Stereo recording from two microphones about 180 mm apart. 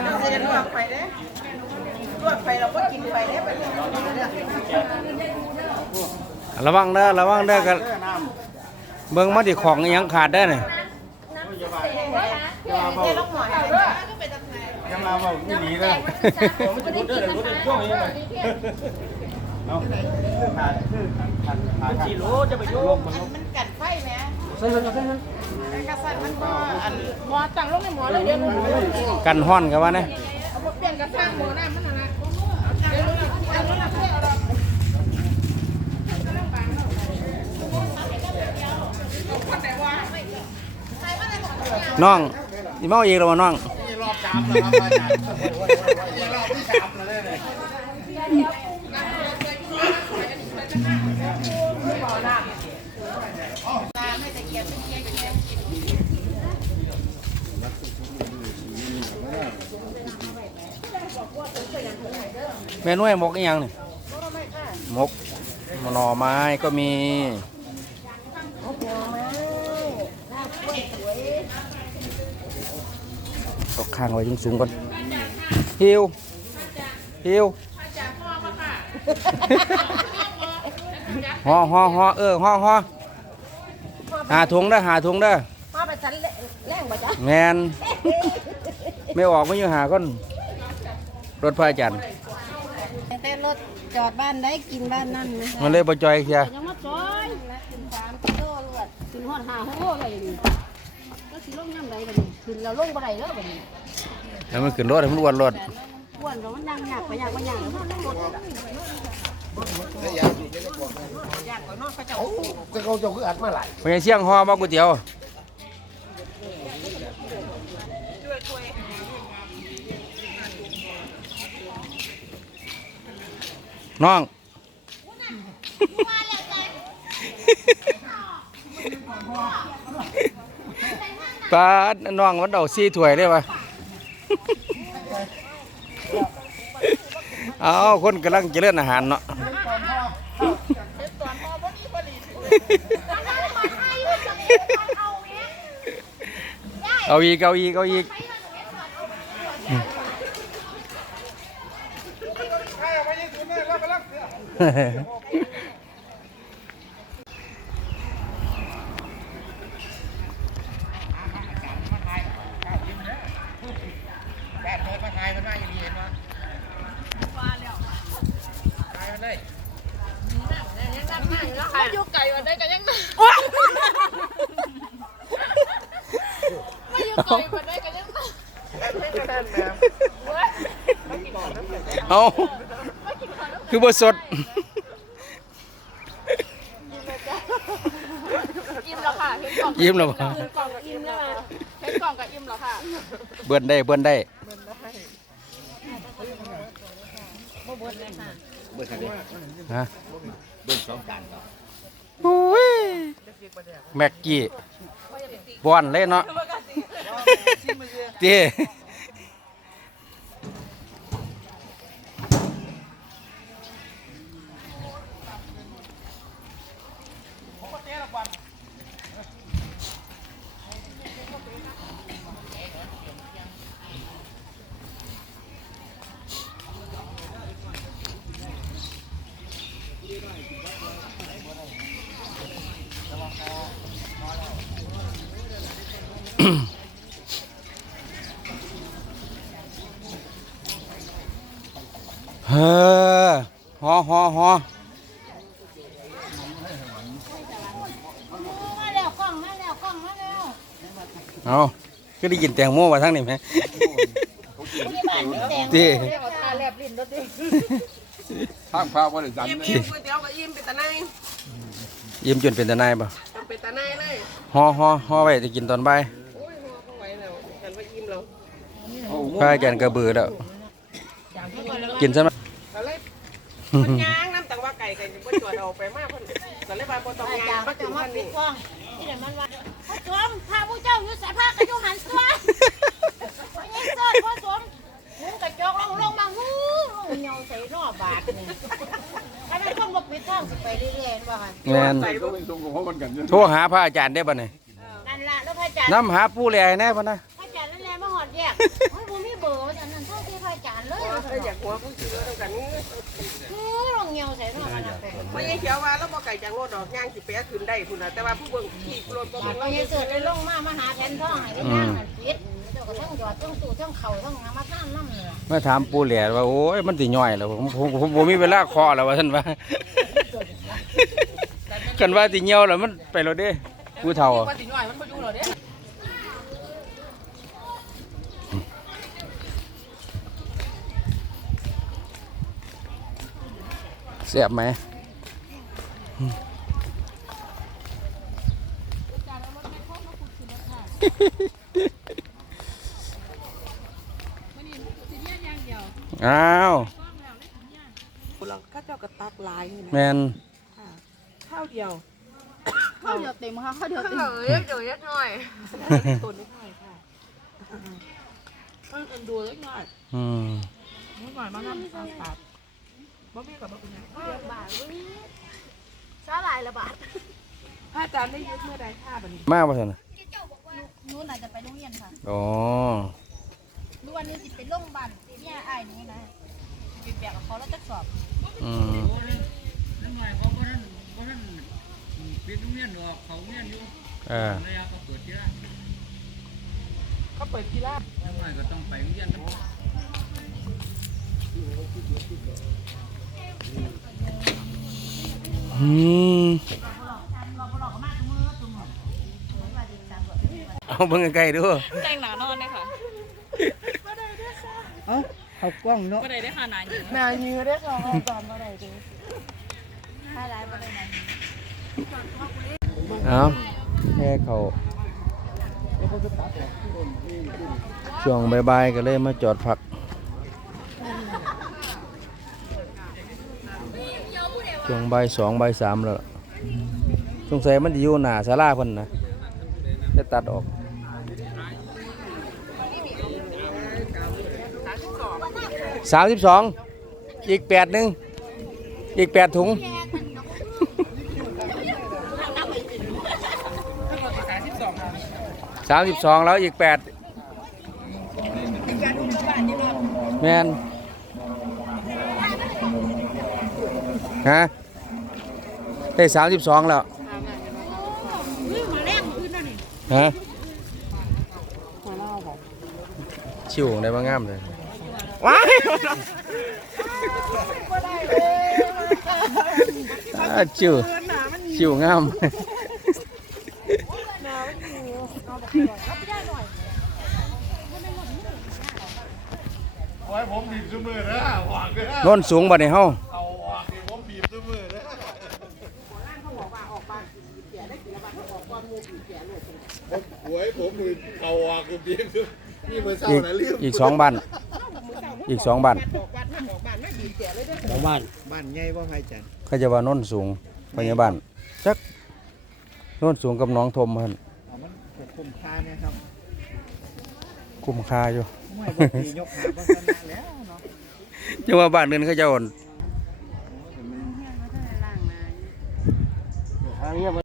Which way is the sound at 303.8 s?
45° right (ahead or behind).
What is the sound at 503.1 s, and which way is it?
Speech, 10° left (ahead or behind).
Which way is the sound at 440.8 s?
5° right (ahead or behind).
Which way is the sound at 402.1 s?
45° right (ahead or behind).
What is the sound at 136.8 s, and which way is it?
Speech, centre (ahead or behind).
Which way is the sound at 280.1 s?
35° right (ahead or behind).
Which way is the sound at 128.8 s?
5° right (ahead or behind).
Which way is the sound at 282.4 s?
20° right (ahead or behind).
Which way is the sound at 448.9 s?
45° left (ahead or behind).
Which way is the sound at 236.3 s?
20° right (ahead or behind).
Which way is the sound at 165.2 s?
90° right.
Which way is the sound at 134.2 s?
5° right (ahead or behind).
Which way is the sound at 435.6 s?
Centre (ahead or behind).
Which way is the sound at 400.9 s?
5° left (ahead or behind).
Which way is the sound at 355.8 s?
15° right (ahead or behind).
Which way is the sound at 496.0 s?
40° left (ahead or behind).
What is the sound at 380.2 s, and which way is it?
Vehicle, 55° right (ahead or behind).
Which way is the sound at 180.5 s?
10° right (ahead or behind).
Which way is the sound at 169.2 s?
65° right (ahead or behind).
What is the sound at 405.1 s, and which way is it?
Speech, 50° left (ahead or behind).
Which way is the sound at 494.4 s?
25° left (ahead or behind).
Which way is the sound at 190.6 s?
30° right (ahead or behind).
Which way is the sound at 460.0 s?
35° right (ahead or behind).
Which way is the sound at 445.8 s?
5° right (ahead or behind).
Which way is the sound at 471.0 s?
75° right (ahead or behind).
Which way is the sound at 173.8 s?
70° left (ahead or behind).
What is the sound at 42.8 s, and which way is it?
Speech, 10° right (ahead or behind).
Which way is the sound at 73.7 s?
20° left (ahead or behind).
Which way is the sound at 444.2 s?
75° right (ahead or behind).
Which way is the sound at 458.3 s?
35° right (ahead or behind).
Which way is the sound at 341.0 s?
25° right (ahead or behind).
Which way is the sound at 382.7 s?
65° right (ahead or behind).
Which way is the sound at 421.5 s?
Centre (ahead or behind).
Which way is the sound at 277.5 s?
20° right (ahead or behind).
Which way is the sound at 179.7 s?
25° right (ahead or behind).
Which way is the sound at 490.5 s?
50° left (ahead or behind).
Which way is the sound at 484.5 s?
5° left (ahead or behind).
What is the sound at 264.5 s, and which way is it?
Speech, 5° right (ahead or behind).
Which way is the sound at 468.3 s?
15° right (ahead or behind).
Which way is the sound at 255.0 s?
30° right (ahead or behind).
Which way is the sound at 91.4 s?
Centre (ahead or behind).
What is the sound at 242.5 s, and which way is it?
Speech, 25° right (ahead or behind).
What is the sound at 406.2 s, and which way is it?
Speech, 80° right.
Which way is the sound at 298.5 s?
15° right (ahead or behind).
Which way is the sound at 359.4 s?
25° right (ahead or behind).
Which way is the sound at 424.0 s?
65° left (ahead or behind).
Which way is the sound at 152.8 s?
40° left (ahead or behind).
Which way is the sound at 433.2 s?
40° right (ahead or behind).